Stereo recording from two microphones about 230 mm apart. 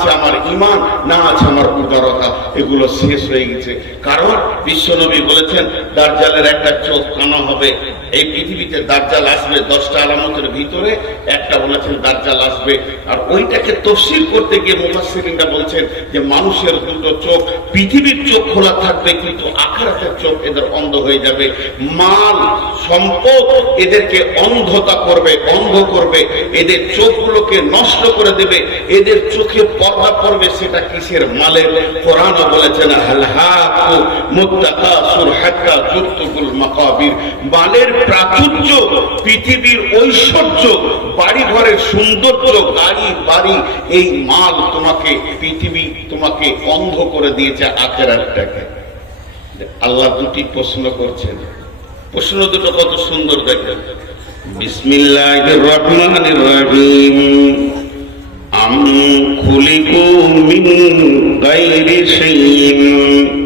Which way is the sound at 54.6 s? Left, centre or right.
Left.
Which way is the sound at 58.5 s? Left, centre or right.
Left.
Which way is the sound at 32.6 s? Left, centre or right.
Left.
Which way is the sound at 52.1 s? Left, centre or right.
Left.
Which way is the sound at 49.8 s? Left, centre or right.
Left.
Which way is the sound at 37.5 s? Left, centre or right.
Left.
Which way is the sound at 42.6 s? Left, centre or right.
Left.